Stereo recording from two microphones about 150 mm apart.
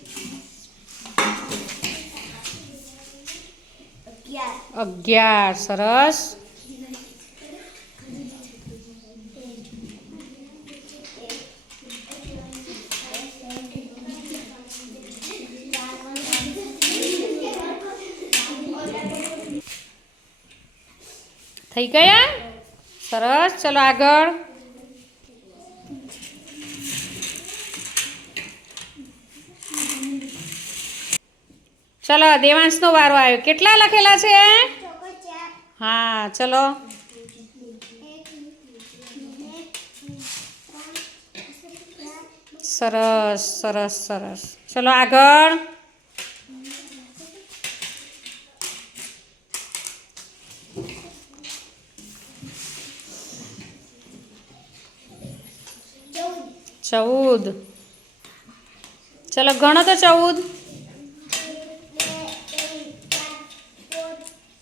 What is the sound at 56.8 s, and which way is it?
A woman's voice, 15° left (ahead or behind).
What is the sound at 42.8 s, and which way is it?
A woman's voice, 10° left (ahead or behind).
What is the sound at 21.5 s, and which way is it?
A woman's voice, 10° left (ahead or behind).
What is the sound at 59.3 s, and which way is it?
A woman's voice, 10° left (ahead or behind).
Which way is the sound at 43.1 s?
10° left (ahead or behind).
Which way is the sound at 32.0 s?
10° left (ahead or behind).